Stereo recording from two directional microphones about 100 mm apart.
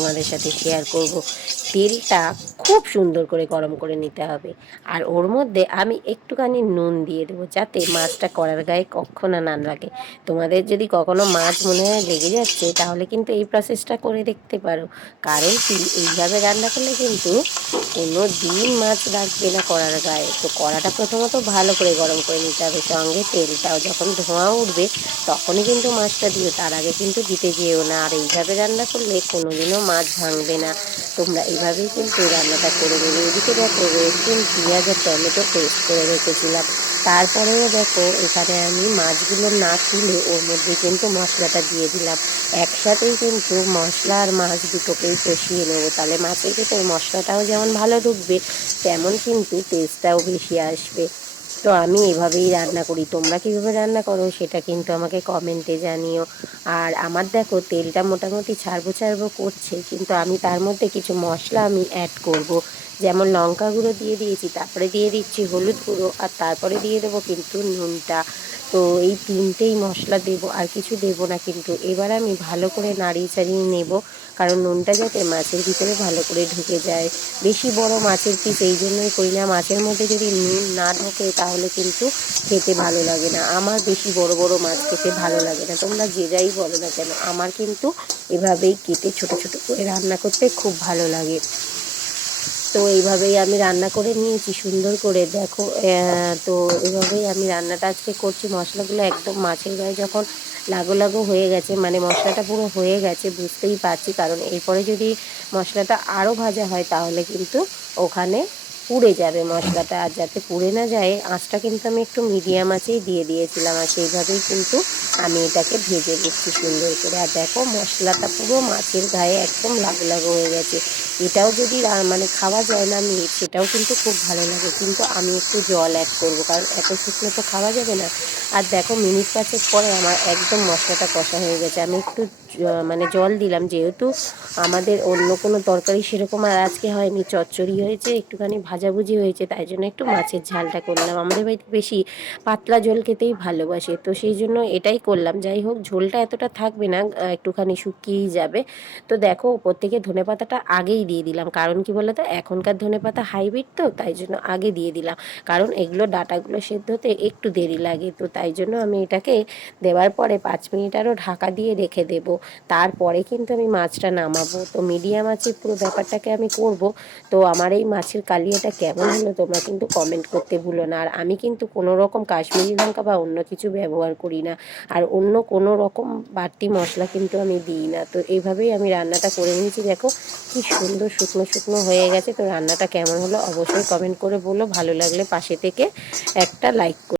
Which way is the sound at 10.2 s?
45° right (ahead or behind).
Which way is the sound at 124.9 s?
30° right (ahead or behind).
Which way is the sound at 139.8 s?
35° right (ahead or behind).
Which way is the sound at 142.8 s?
30° right (ahead or behind).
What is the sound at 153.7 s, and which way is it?
Speech, 30° right (ahead or behind).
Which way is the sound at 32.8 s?
30° left (ahead or behind).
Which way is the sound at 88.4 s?
25° right (ahead or behind).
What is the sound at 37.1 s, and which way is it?
Speech, 30° right (ahead or behind).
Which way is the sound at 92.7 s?
30° right (ahead or behind).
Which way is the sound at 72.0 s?
30° right (ahead or behind).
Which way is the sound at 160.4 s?
40° right (ahead or behind).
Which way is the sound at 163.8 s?
45° right (ahead or behind).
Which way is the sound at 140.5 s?
30° right (ahead or behind).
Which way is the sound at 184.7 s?
45° right (ahead or behind).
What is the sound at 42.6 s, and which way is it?
Speech, 30° right (ahead or behind).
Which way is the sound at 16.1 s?
35° right (ahead or behind).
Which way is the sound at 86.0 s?
25° right (ahead or behind).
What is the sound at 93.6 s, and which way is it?
Speech, 25° right (ahead or behind).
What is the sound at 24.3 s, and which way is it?
Speech, 35° right (ahead or behind).